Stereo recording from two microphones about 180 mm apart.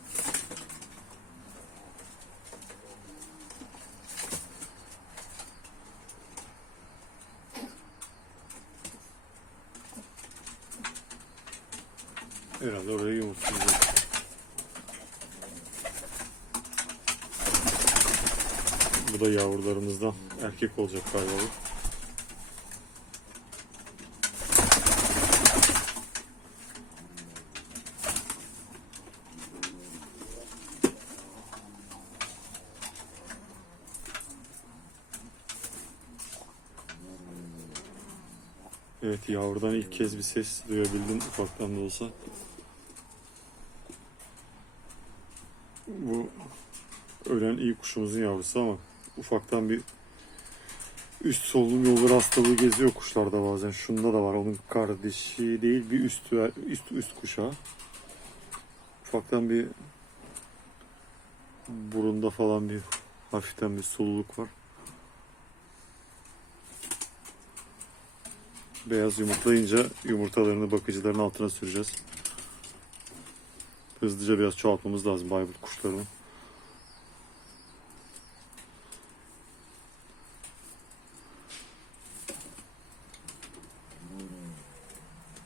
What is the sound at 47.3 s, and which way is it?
Speech, 30° right (ahead or behind).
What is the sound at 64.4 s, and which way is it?
Speech, 20° right (ahead or behind).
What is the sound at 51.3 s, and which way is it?
Speech, 25° right (ahead or behind).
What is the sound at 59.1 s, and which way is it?
Speech, 20° right (ahead or behind).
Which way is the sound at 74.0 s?
30° right (ahead or behind).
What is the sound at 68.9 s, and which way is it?
Speech, 25° right (ahead or behind).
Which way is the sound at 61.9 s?
25° right (ahead or behind).